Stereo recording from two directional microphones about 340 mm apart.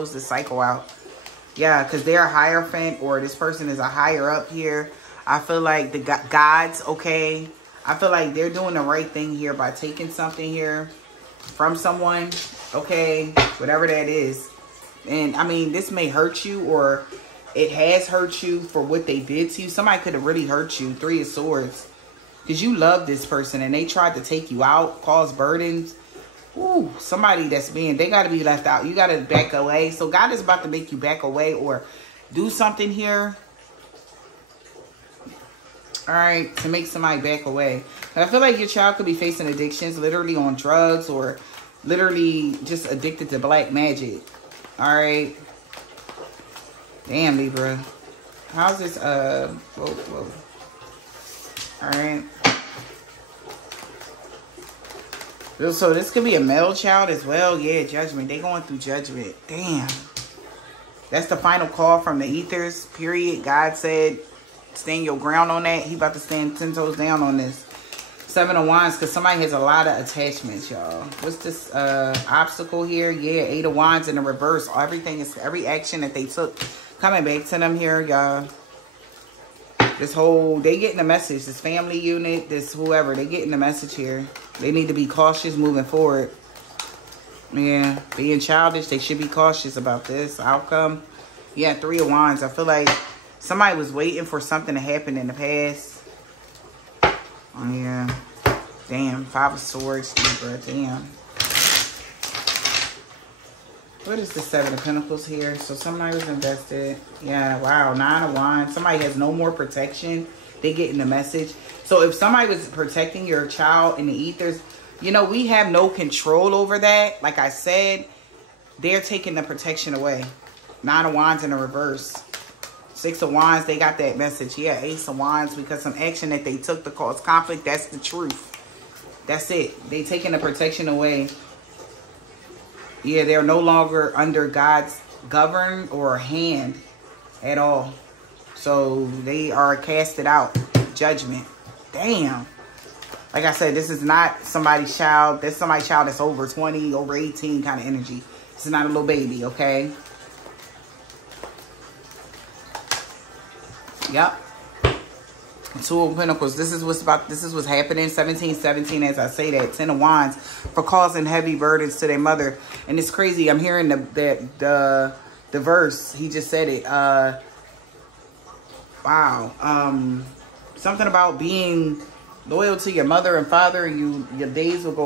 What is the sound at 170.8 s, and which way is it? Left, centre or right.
Speech, right.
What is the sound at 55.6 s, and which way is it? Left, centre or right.
Speech, centre.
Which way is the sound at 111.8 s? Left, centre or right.
Right.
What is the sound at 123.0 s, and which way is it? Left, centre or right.
Speech, centre.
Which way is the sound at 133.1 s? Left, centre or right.
Centre.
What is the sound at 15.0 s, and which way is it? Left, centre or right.
Speech, centre.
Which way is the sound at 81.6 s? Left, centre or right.
Right.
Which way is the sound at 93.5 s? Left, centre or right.
Centre.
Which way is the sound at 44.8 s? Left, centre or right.
Centre.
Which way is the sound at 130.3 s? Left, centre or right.
Centre.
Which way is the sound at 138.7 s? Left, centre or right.
Centre.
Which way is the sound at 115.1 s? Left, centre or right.
Right.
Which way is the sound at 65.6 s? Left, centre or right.
Centre.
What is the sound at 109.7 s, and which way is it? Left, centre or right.
Speech, right.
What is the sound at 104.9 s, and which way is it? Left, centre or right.
Speech, centre.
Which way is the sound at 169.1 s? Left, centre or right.
Right.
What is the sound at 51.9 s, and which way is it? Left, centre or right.
Speech, centre.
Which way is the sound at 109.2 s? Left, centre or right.
Right.